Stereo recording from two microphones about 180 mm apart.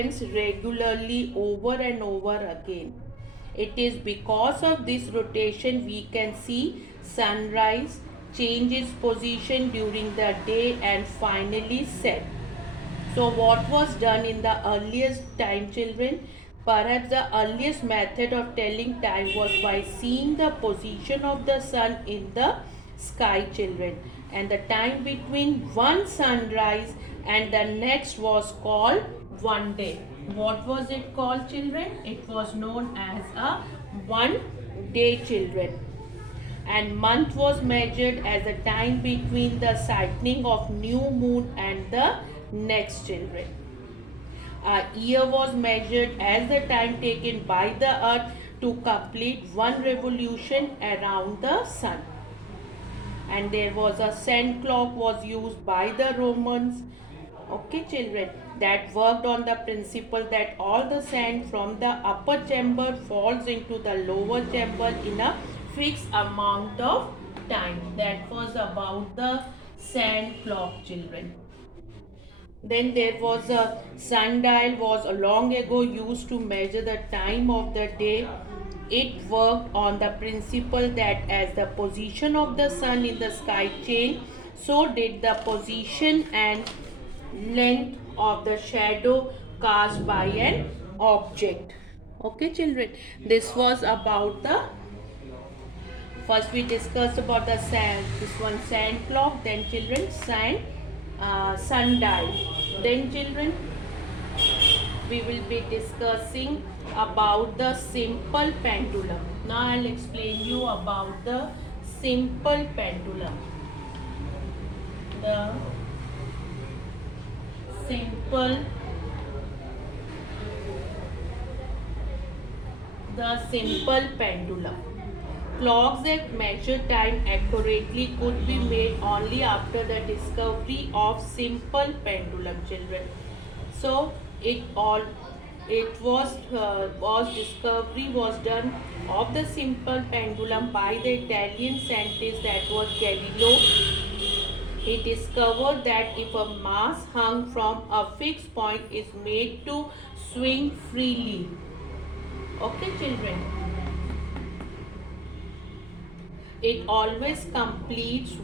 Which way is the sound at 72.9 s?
45° right (ahead or behind).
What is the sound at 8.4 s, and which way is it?
A woman's voice, 50° right (ahead or behind).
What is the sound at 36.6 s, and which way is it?
A woman's voice, 40° right (ahead or behind).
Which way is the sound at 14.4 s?
45° right (ahead or behind).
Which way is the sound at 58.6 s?
45° right (ahead or behind).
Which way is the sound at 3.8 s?
45° right (ahead or behind).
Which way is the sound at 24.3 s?
45° right (ahead or behind).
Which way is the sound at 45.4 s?
45° right (ahead or behind).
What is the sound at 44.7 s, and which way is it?
A woman's voice, 45° right (ahead or behind).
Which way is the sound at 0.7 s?
45° right (ahead or behind).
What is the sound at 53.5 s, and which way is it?
Speech, 45° right (ahead or behind).